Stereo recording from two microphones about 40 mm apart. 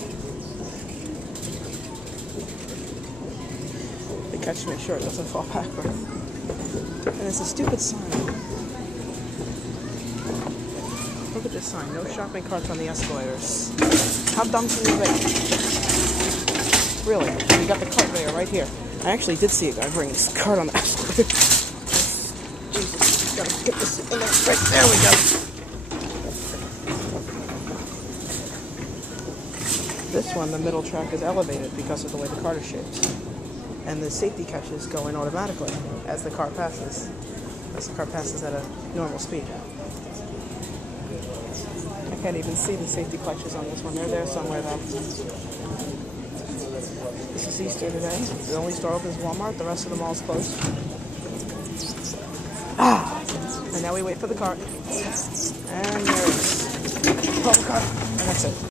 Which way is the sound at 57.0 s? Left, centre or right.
Left.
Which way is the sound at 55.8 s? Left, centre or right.
Centre.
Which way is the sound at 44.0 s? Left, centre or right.
Right.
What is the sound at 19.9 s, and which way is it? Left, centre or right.
Speech, right.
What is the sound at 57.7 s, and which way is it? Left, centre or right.
Speech, left.